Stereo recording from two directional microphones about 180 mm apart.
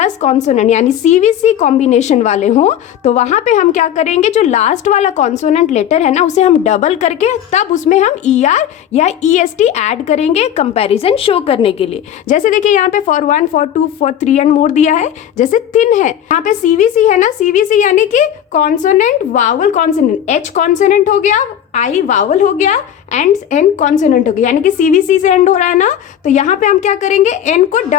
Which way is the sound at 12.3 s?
45° left (ahead or behind).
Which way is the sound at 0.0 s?
40° left (ahead or behind).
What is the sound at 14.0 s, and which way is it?
A woman's voice, 45° left (ahead or behind).